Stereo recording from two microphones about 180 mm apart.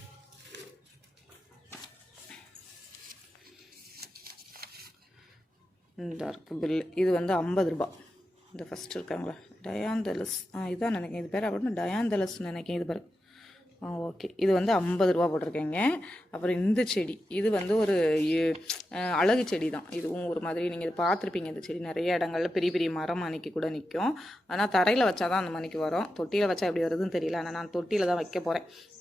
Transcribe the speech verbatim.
Dark bill இது வந்து ஐம்பது ரூபா. இந்த ஃபஸ்ட்டு இருக்காங்களா டயாந்தலஸ், ஆ இதான் நினைக்கிறேன் இது பேர் அப்படின்னு டயாந்தலஸ் நினைக்கிறேன் இது பேர். ஆ ஓகே, இது வந்து ஐம்பது ரூபா போட்டிருக்கேங்க. அப்புறம் இந்த செடி இது வந்து ஒரு அழகு செடி தான். இதுவும் ஒரு மாதிரி நீங்கள் இது பார்த்துருப்பீங்க. இந்த செடி நிறைய இடங்களில் பெரிய பெரிய மரம் மணிக்கு கூட நிற்கும். ஆனால் தரையில் வச்சா தான் அந்த மணிக்கு வரும். தொட்டியில் வச்சா எப்படி வருதுன்னு தெரியல. ஆனால் நான் தொட்டியில் தான் வைக்க போகிறேன்.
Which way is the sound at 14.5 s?
5° left (ahead or behind).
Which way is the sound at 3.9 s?
60° right (ahead or behind).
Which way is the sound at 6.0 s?
Centre (ahead or behind).